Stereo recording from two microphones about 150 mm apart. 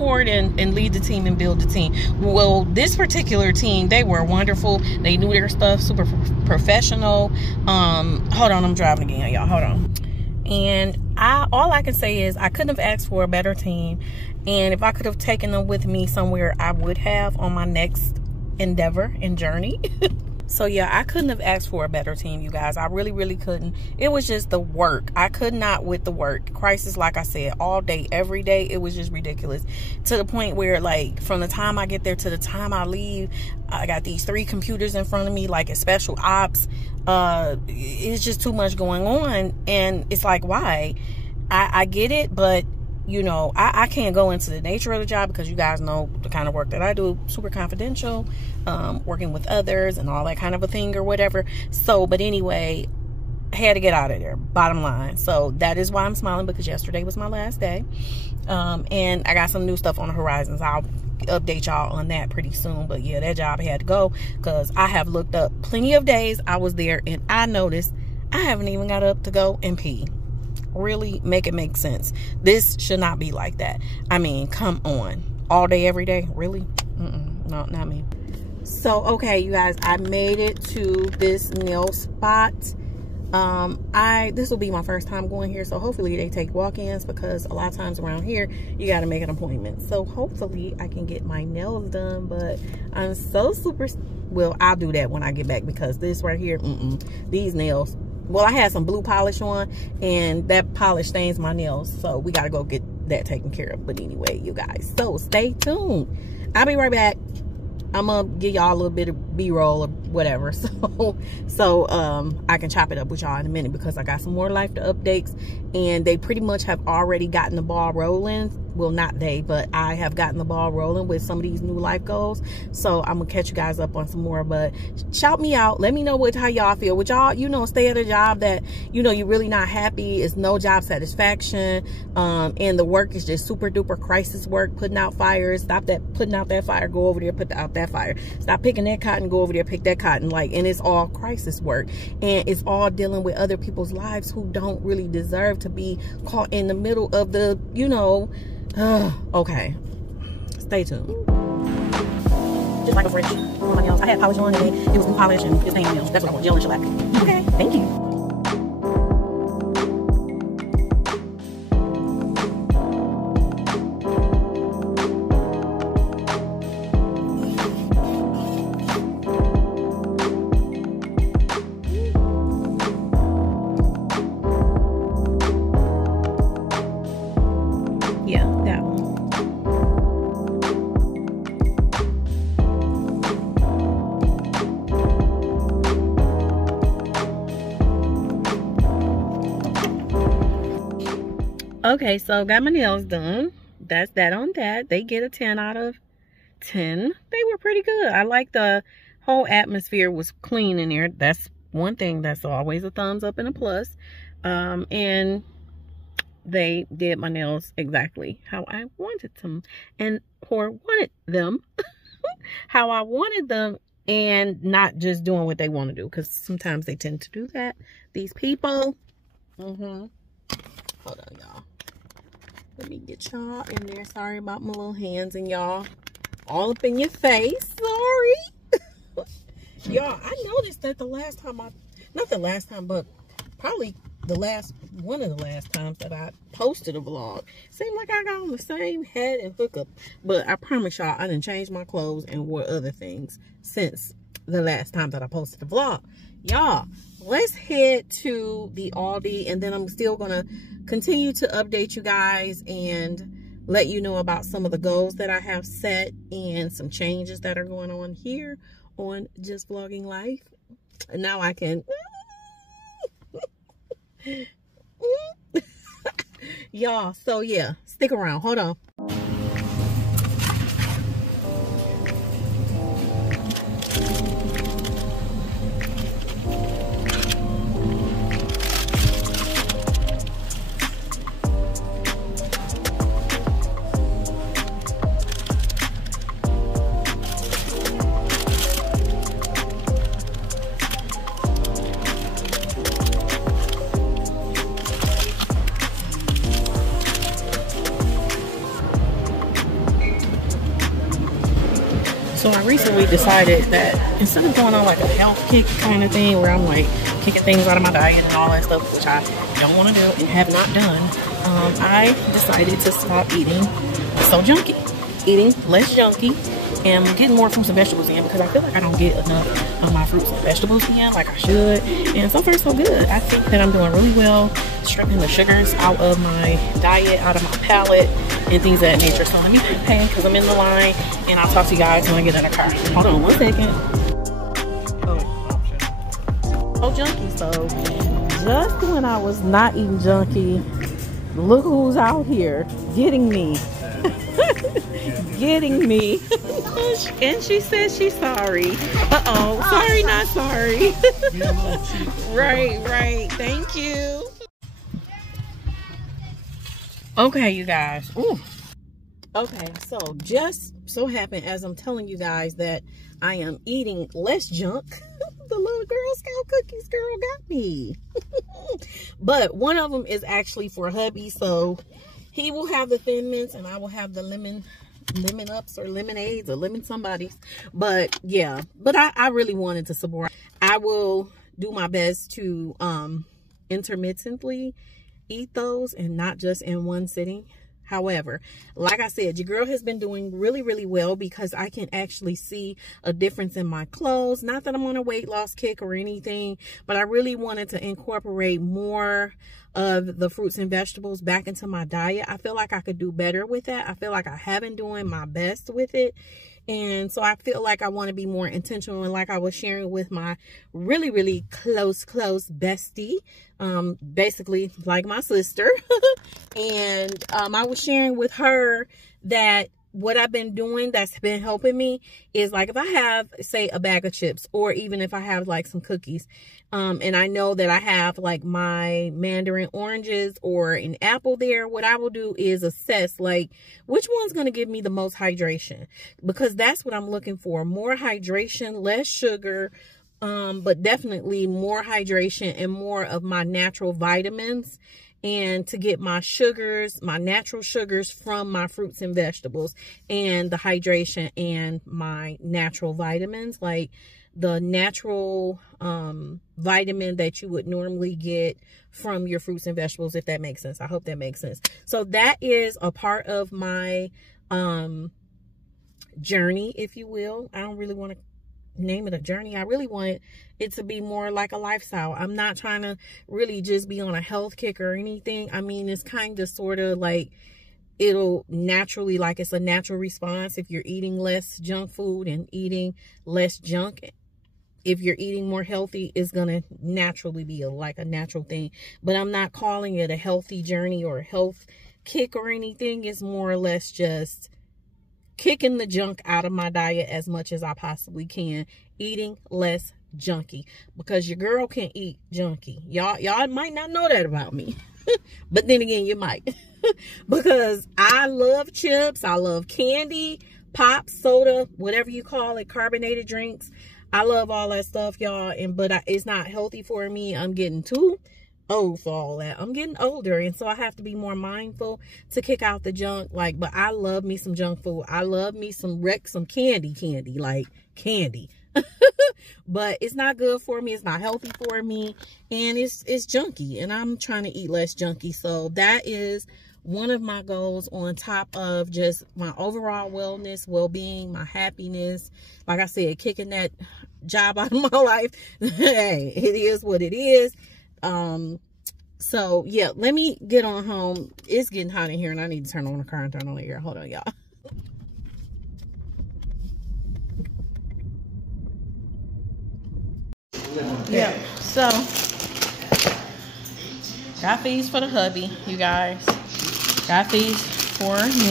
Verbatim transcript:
forward and, and lead the team and build the team. Well, this particular team, they were wonderful. They knew their stuff, super professional. Um, hold on, I'm driving again, y'all. Hold on. And I, all I can say is I couldn't have asked for a better team. And if I could have taken them with me somewhere, I would have on my next endeavor and journey. So yeah, I couldn't have asked for a better team, you guys. I really, really couldn't. It was just the work. I could not with the work. Crisis, like I said, all day, every day. It was just ridiculous. To the point where, like, from the time I get there to the time I leave, I got these three computers in front of me, like, it's special ops. Uh, it's just too much going on. And it's like, why? I, I get it, but you know, I, I can't go into the nature of the job because you guys know the kind of work that I do, super confidential, um, working with others and all that kind of a thing or whatever. So, but anyway, I had to get out of there, bottom line. So that is why I'm smiling, because yesterday was my last day. Um, and I got some new stuff on the horizons. I'll update y'all on that pretty soon. But yeah, that job had to go because I have looked up plenty of days I was there and I noticed I haven't even got up to go and pee. Really make it make sense. This should not be like that. I mean, come on, all day every day, really? Mm-mm, no, not me. So okay, you guys, I made it to this nail spot. um I this will be my first time going here, so hopefully they take walk-ins, because a lot of times around here you got to make an appointment. So hopefully I can get my nails done, but I'm so super well I'll do that when I get back, because this right here, mm-mm, these nails, well, I had some blue polish on and that polish stains my nails, so we got to go get that taken care of. But anyway, you guys, so stay tuned. I'll be right back. I'm gonna give y'all a little bit of B-roll or whatever, so so um I can chop it up with y'all in a minute, because I got some more life to updates, and they pretty much have already gotten the ball rolling. Well, not they, but I have gotten the ball rolling with some of these new life goals. So I'm gonna catch you guys up on some more. But shout me out, let me know what how y'all feel. Would y'all, you know, stay at a job that, you know, you're really not happy, it's no job satisfaction, um and the work is just super duper crisis work, putting out fires? Stop that, putting out that fire, go over there, put out that fire. Stop picking that cotton, go over there, pick that cotton. Like, and it's all crisis work, and it's all dealing with other people's lives who don't really deserve to be caught in the middle of the, you know, uh, okay, stay tuned. Just like a fresh on my nails. I had polish on and it was blue polish and it's stained nails. That's what I want, gel and shellac. Okay, thank you. Okay, so got my nails done. That's that on that. They get a ten out of ten. They were pretty good. I like the whole atmosphere was clean in there. That's one thing. That's always a thumbs up and a plus. Um, and they did my nails exactly how I wanted them, and or wanted them how I wanted them, and not just doing what they want to do, because sometimes they tend to do that. These people. Mm-hmm. Hold on, y'all. Let me get y'all in there. Sorry about my little hands and y'all all up in your face. Sorry. Y'all, I noticed that the last time I, not the last time, but probably the last, one of the last times that I posted a vlog, seemed like I got on the same head and hookup. But I promise y'all, I done changed my clothes and wore other things since the last time that I posted a vlog. Y'all, let's head to the Aldi, and then I'm still gonna continue to update you guys and let you know about some of the goals that I have set and some changes that are going on here on Just Vlogging Life. And now I can y'all, so yeah, stick around. Hold on. So I recently decided that instead of going on like a health kick kind of thing where I'm like kicking things out of my diet and all that stuff, which I don't want to do and have not done, um, I decided to stop eating so junky, eating less junky, and getting more fruits and vegetables in, because I feel like I don't get enough of my fruits and vegetables in like I should. And so far so good. I think that I'm doing really well stripping the sugars out of my diet, out of my palate, and things of that nature. So let me pay because I'm in the line, and I'll talk to you guys when I get in the car. Hold on one second. Oh, oh junky. So just when I was not eating junky, look who's out here getting me. Getting me. And she says she's sorry. Uh-oh. Sorry, not sorry. Right, right. Thank you. Okay, you guys. Ooh. Okay, so just so happened as I'm telling you guys that I am eating less junk, the little Girl Scout cookies girl got me. But one of them is actually for hubby, so he will have the Thin Mints and I will have the lemon lemon ups or lemonades or lemon somebody's. But yeah, but I, I really wanted to support. I will do my best to um intermittently eat those and not just in one sitting. However, like I said, your girl has been doing really, really well because I can actually see a difference in my clothes. Not that I'm on a weight loss kick or anything, but I really wanted to incorporate more of the fruits and vegetables back into my diet. I feel like I could do better with that. I feel like I haven't doing my best with it. And so I feel like I want to be more intentional. And like I was sharing with my really, really close, close bestie, um, basically like my sister. And um, I was sharing with her that what I've been doing that's been helping me is like if I have, say, a bag of chips, or even if I have like some cookies, um, and I know that I have like my mandarin oranges or an apple there, what I will do is assess like which one's going to give me the most hydration, because that's what I'm looking for. More hydration, less sugar, um, but definitely more hydration and more of my natural vitamins. And to get my sugars, my natural sugars from my fruits and vegetables, and the hydration and my natural vitamins, like the natural um, vitamin that you would normally get from your fruits and vegetables, if that makes sense. I hope that makes sense. So that is a part of my um, journey, if you will. I don't really want to name it a journey. I really want it to be more like a lifestyle. I'm not trying to really just be on a health kick or anything. I mean, it's kind of sort of like it'll naturally, like it's a natural response if you're eating less junk food and eating less junk. If you're eating more healthy, it's going to naturally be a, like a natural thing. But I'm not calling it a healthy journey or a health kick or anything. It's more or less just kicking the junk out of my diet as much as I possibly can, eating less junky, because your girl can eat junky. Y'all y'all might not know that about me, but then again, you might. Because I love chips, I love candy, pop, soda, whatever you call it, carbonated drinks. I love all that stuff, y'all, and but I, it's not healthy for me. I'm getting too old for all that. I'm getting older, and so I have to be more mindful to kick out the junk. Like, but I love me some junk food. I love me some wreck, some candy, candy, like candy. But it's not good for me. It's not healthy for me, and it's it's junky, and I'm trying to eat less junky. So that is one of my goals, on top of just my overall wellness, well-being, my happiness. Like I said, kicking that job out of my life. Hey, it is what it is. Um, so yeah, let me get on home. It's getting hot in here and I need to turn on the car and turn on the air. Hold on, y'all. Yeah, so got these for the hubby, you guys. Got these for me.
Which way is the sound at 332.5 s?
Centre (ahead or behind).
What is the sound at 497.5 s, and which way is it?
A man's voice, 10° left (ahead or behind).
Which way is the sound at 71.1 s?
15° left (ahead or behind).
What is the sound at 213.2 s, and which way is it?
Speech, 30° left (ahead or behind).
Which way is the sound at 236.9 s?
10° left (ahead or behind).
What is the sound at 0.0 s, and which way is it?
A woman's voice, 10° left (ahead or behind).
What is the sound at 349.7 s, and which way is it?
Speech, 5° right (ahead or behind).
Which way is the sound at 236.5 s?
10° left (ahead or behind).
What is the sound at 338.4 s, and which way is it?
Speech, 15° left (ahead or behind).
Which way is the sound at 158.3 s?
Centre (ahead or behind).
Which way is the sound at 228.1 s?
25° left (ahead or behind).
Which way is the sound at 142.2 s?
25° left (ahead or behind).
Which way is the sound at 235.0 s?
20° left (ahead or behind).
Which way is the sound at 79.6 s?
25° left (ahead or behind).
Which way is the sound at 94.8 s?
15° left (ahead or behind).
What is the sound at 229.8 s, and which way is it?
Speech, 30° left (ahead or behind).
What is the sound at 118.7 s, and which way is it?
Speech, 20° left (ahead or behind).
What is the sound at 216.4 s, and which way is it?
Speech, 5° left (ahead or behind).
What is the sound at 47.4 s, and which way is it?
A woman's voice, 5° left (ahead or behind).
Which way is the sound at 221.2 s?
30° left (ahead or behind).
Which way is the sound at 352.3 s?
5° right (ahead or behind).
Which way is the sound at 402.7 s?
15° left (ahead or behind).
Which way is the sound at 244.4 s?
20° left (ahead or behind).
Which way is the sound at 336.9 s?
Centre (ahead or behind).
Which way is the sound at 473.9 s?
15° left (ahead or behind).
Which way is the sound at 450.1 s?
10° left (ahead or behind).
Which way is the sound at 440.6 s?
10° left (ahead or behind).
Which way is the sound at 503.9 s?
20° left (ahead or behind).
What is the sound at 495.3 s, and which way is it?
Speech, 10° left (ahead or behind).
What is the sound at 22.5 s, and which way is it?
Speech, 10° left (ahead or behind).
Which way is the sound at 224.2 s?
25° left (ahead or behind).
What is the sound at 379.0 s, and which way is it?
Speech, 10° left (ahead or behind).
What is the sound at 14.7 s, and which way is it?
A woman's voice, 10° right (ahead or behind).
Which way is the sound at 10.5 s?
5° right (ahead or behind).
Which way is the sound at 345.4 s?
5° left (ahead or behind).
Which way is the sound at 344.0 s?
5° left (ahead or behind).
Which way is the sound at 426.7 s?
10° left (ahead or behind).